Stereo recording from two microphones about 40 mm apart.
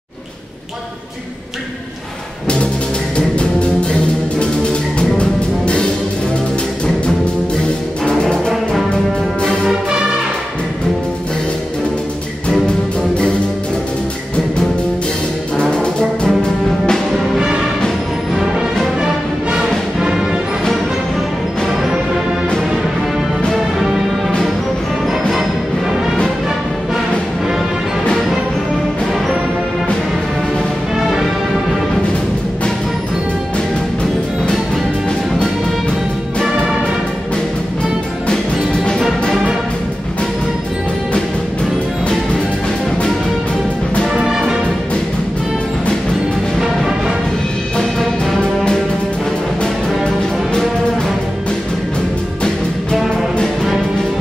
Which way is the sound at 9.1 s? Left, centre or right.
Centre.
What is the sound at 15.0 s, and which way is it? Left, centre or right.
Music, centre.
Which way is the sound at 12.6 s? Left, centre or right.
Left.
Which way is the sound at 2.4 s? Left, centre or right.
Left.